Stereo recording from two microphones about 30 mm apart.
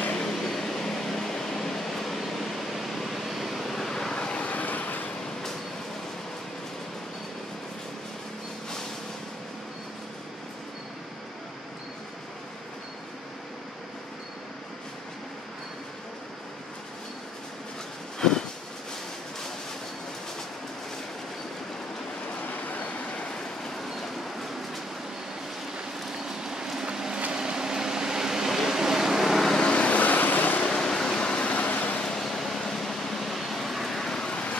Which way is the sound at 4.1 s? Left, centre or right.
Left.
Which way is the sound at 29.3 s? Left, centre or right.
Centre.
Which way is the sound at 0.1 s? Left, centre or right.
Left.